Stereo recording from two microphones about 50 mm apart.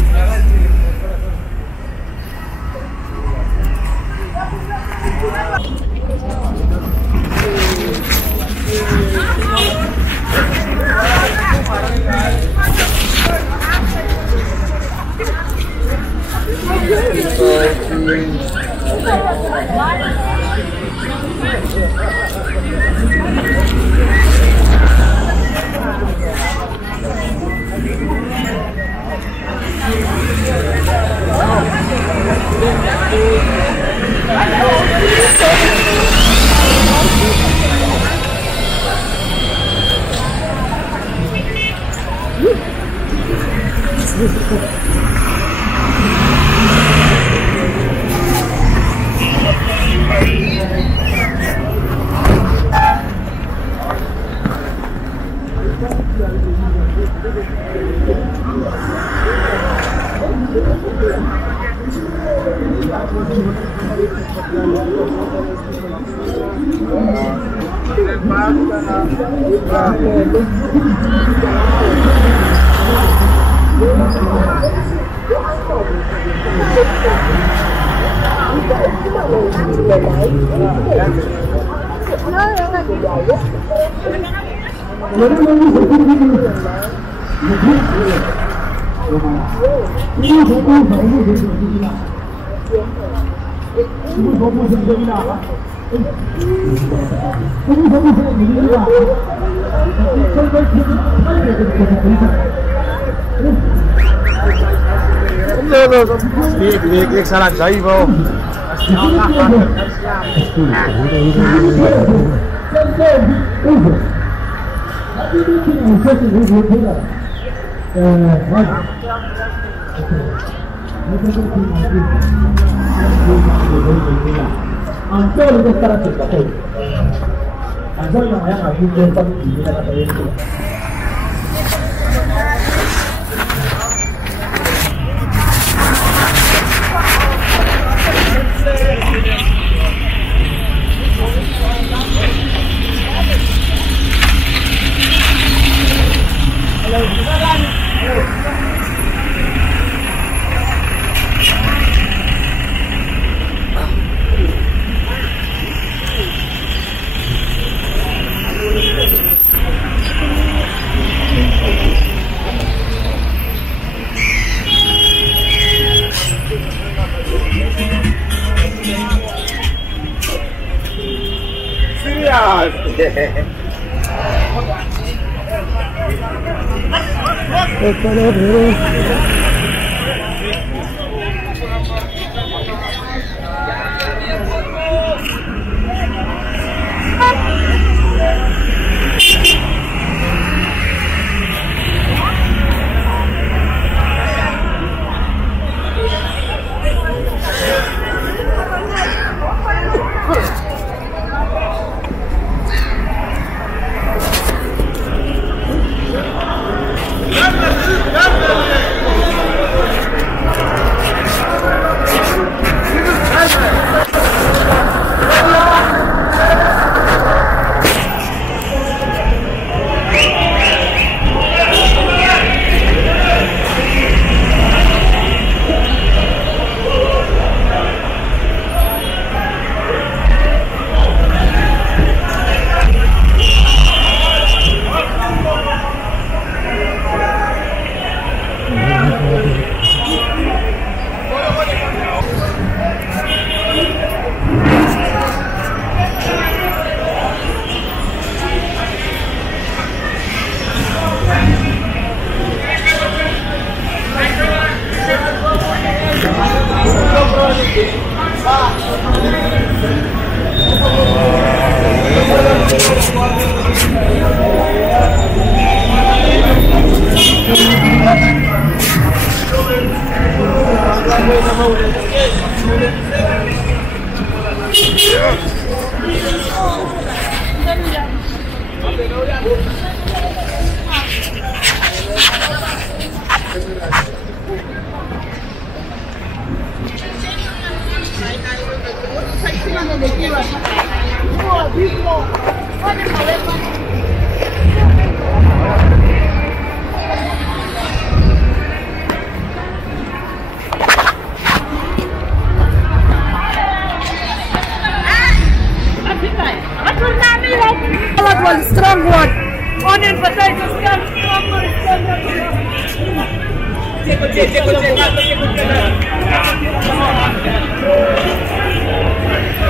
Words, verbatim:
एक एक एक सारा जाई वो Serious. Strong word. Onion potato, strong, strong word, strong word. Check, check, check, check, check, check, check.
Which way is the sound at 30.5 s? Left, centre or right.
Right.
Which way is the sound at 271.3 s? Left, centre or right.
Right.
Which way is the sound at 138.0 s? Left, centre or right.
Centre.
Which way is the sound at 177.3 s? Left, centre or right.
Centre.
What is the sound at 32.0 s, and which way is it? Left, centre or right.
Vehicle, right.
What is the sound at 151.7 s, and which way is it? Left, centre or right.
Vehicle, right.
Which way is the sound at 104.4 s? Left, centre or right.
Right.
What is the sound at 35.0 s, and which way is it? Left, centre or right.
Vehicle, centre.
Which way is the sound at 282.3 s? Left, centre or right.
Right.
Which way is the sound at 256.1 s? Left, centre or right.
Centre.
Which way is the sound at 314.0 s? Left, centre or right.
Right.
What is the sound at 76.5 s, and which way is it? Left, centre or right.
Vehicle, right.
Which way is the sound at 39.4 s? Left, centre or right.
Centre.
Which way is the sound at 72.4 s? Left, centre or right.
Right.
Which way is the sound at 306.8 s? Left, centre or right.
Centre.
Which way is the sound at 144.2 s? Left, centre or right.
Centre.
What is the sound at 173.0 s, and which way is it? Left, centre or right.
Speech, right.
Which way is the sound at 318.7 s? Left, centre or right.
Centre.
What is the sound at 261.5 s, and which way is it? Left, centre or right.
Music, centre.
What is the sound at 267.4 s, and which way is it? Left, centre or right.
Music, centre.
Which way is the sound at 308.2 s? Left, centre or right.
Centre.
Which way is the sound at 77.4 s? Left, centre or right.
Right.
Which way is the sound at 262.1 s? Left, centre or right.
Centre.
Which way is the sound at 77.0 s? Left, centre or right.
Right.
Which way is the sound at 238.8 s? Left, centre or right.
Centre.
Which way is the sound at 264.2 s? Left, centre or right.
Centre.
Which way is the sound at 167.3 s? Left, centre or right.
Centre.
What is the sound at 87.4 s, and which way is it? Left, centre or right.
Speech, right.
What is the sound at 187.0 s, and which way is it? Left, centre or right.
Vehicle, centre.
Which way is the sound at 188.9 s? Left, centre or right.
Centre.